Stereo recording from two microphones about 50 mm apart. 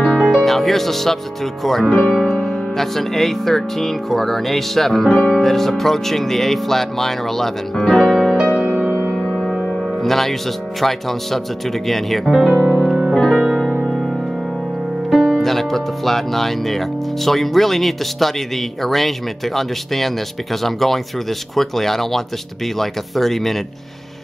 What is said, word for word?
Now here's the substitute chord. That's an A thirteen chord, or an A seven, that is approaching the A flat minor eleven. And then I use this tritone substitute again here. Then I put the flat nine there. So you really need to study the arrangement to understand this, because I'm going through this quickly. I don't want this to be like a thirty minute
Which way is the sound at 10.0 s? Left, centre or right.
Centre.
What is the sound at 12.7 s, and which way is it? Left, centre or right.
Music, centre.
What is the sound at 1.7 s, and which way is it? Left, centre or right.
Speech, centre.